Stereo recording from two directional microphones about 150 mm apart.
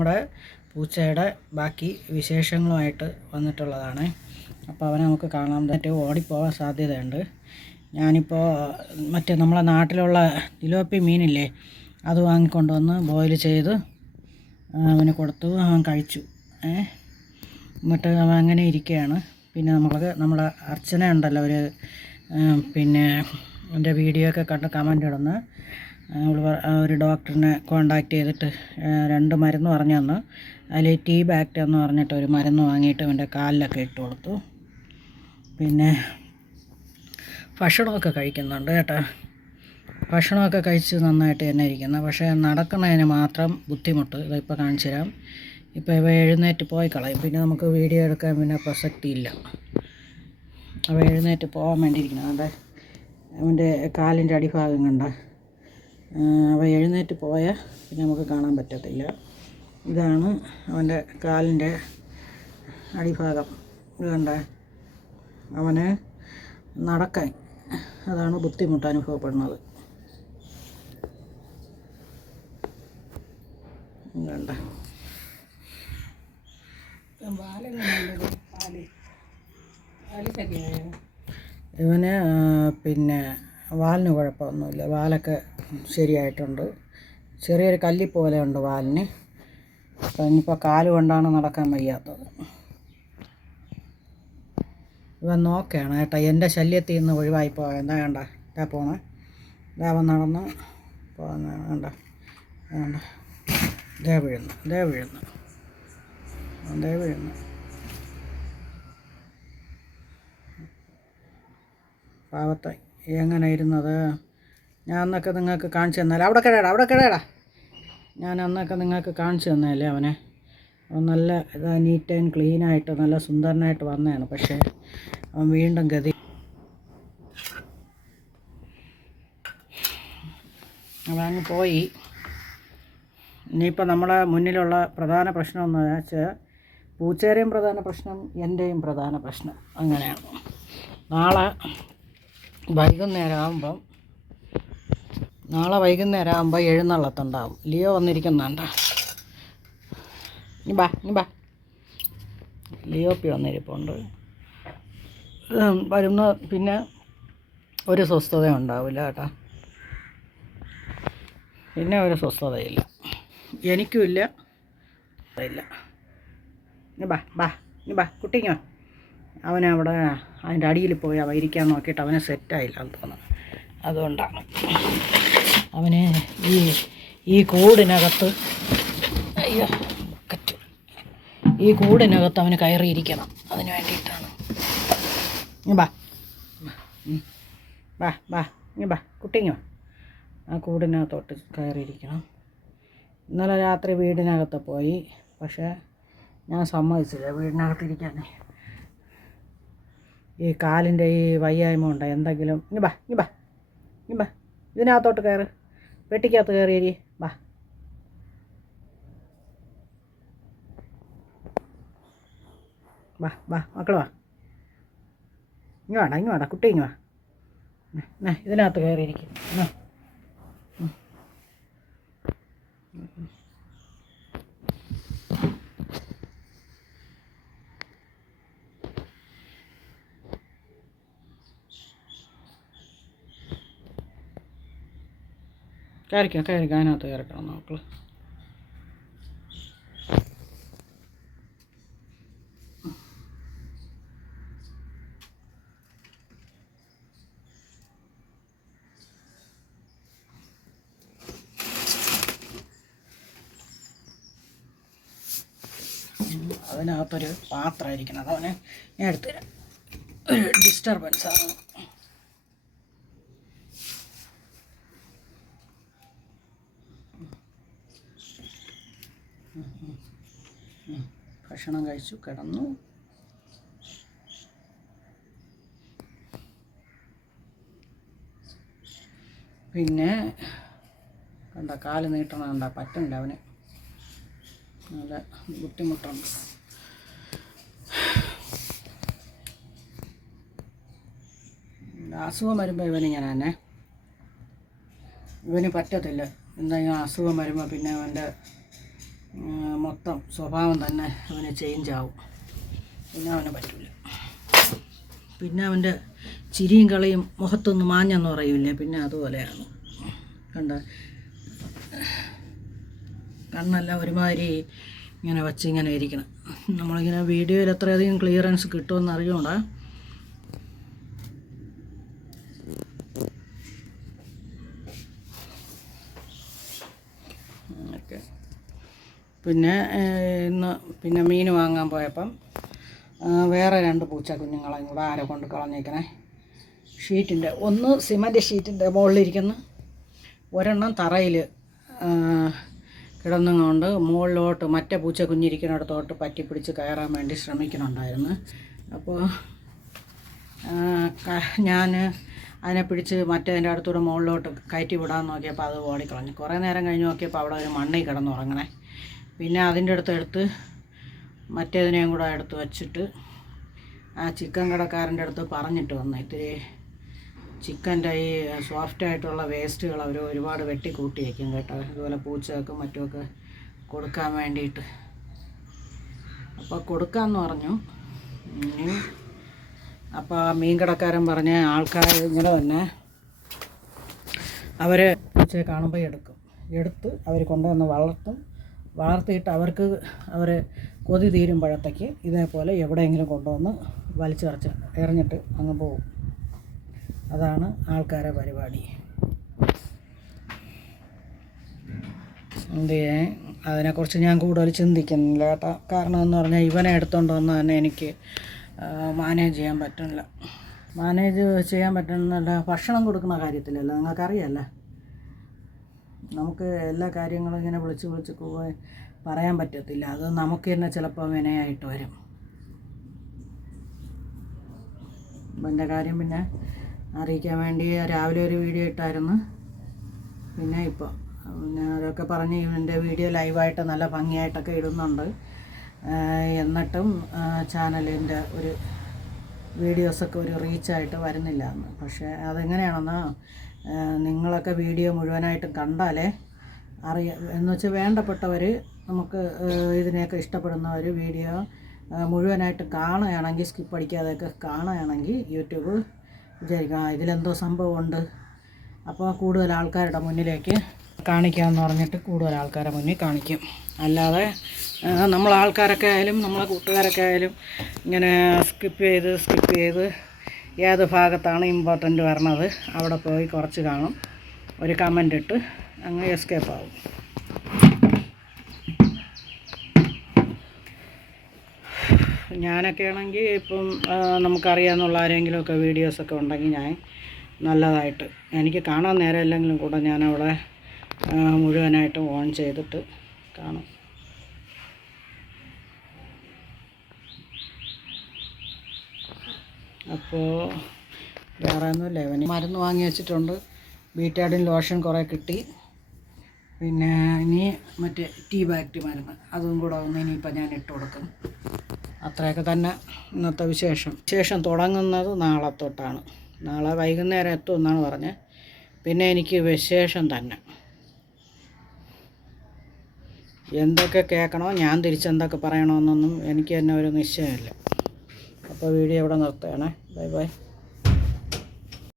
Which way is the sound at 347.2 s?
5° left (ahead or behind).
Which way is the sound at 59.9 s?
5° left (ahead or behind).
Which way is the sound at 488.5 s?
25° right (ahead or behind).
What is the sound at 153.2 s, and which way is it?
Speech, 10° right (ahead or behind).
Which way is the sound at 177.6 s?
5° left (ahead or behind).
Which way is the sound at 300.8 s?
15° left (ahead or behind).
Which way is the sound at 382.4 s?
40° left (ahead or behind).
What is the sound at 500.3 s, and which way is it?
Speech, 15° right (ahead or behind).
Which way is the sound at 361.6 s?
5° left (ahead or behind).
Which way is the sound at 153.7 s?
Centre (ahead or behind).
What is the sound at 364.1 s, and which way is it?
Speech, 5° left (ahead or behind).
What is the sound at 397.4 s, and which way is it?
Speech, 20° right (ahead or behind).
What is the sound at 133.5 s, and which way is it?
Speech, 15° right (ahead or behind).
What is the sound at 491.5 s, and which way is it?
Speech, 15° right (ahead or behind).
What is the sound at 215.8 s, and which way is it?
Speech, 20° right (ahead or behind).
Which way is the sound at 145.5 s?
10° right (ahead or behind).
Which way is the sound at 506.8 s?
15° left (ahead or behind).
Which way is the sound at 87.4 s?
30° right (ahead or behind).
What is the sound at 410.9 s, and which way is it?
Speech, 30° left (ahead or behind).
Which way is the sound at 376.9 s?
5° left (ahead or behind).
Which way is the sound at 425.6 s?
15° left (ahead or behind).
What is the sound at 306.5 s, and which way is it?
Speech, centre (ahead or behind).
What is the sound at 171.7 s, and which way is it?
Speech, 5° right (ahead or behind).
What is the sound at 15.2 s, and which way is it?
Speech, 10° right (ahead or behind).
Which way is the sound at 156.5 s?
5° right (ahead or behind).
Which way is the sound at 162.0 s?
15° right (ahead or behind).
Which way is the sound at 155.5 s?
15° right (ahead or behind).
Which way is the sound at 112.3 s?
5° left (ahead or behind).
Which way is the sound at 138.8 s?
25° right (ahead or behind).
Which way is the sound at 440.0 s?
20° left (ahead or behind).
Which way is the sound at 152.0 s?
10° right (ahead or behind).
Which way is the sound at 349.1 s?
15° left (ahead or behind).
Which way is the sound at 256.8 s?
15° left (ahead or behind).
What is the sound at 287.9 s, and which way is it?
Snort, 5° left (ahead or behind).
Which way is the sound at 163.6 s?
10° right (ahead or behind).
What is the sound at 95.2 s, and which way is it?
Speech, centre (ahead or behind).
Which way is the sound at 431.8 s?
15° left (ahead or behind).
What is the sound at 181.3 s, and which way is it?
Speech, 15° right (ahead or behind).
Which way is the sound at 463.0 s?
15° right (ahead or behind).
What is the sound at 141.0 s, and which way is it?
Speech, 5° right (ahead or behind).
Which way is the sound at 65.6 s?
5° left (ahead or behind).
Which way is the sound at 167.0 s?
15° right (ahead or behind).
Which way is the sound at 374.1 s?
5° left (ahead or behind).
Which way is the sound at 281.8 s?
10° left (ahead or behind).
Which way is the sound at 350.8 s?
10° left (ahead or behind).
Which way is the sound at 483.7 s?
Centre (ahead or behind).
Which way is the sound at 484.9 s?
15° right (ahead or behind).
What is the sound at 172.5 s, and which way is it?
Speech, 25° right (ahead or behind).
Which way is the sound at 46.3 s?
20° right (ahead or behind).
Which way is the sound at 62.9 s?
5° left (ahead or behind).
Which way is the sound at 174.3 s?
35° left (ahead or behind).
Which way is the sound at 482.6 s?
20° right (ahead or behind).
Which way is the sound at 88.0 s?
Centre (ahead or behind).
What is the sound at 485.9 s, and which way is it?
Speech, 25° right (ahead or behind).